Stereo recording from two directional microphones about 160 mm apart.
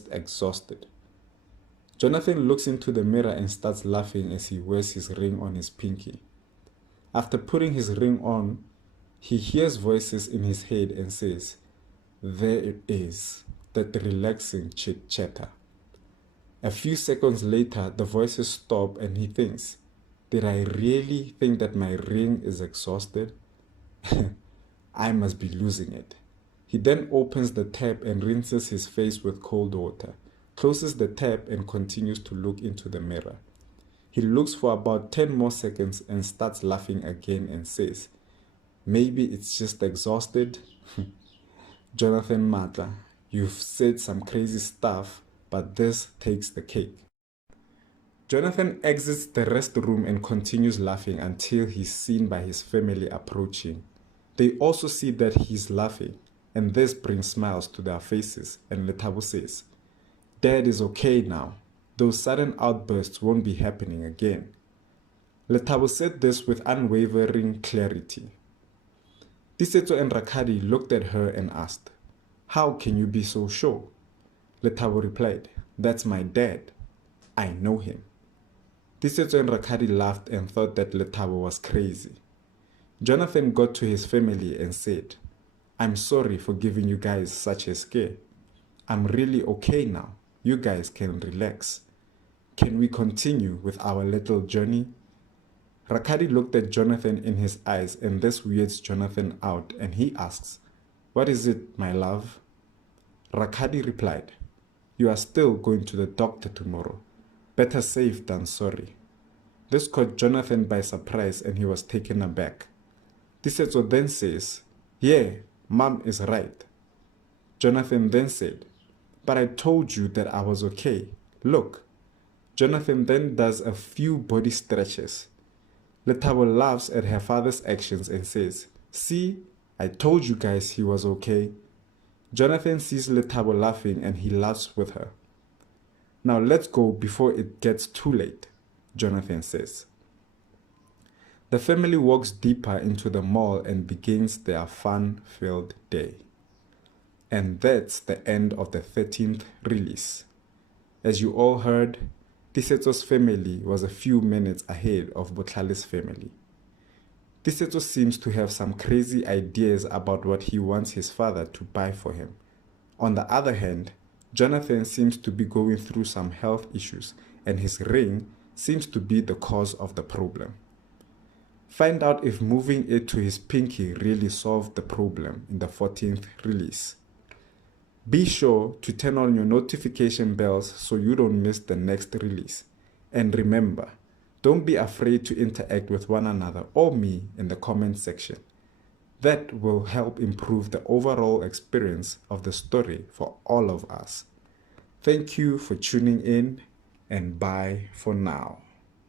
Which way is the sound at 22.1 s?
35° right (ahead or behind).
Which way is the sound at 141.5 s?
45° right (ahead or behind).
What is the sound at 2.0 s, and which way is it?
Speech, 35° right (ahead or behind).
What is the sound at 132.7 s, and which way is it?
Speech, 45° right (ahead or behind).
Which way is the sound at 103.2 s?
50° right (ahead or behind).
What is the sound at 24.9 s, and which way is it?
Speech, 35° right (ahead or behind).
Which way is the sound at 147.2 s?
50° right (ahead or behind).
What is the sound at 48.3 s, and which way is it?
Speech, 35° right (ahead or behind).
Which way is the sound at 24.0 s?
35° right (ahead or behind).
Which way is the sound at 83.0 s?
45° right (ahead or behind).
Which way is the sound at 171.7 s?
50° right (ahead or behind).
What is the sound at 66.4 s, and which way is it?
Speech, 45° right (ahead or behind).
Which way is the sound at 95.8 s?
45° right (ahead or behind).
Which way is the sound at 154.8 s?
50° right (ahead or behind).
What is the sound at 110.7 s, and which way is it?
Speech, 45° right (ahead or behind).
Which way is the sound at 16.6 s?
35° right (ahead or behind).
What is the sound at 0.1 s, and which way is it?
Speech, 35° right (ahead or behind).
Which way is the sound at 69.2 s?
40° right (ahead or behind).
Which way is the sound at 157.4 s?
50° right (ahead or behind).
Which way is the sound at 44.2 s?
35° right (ahead or behind).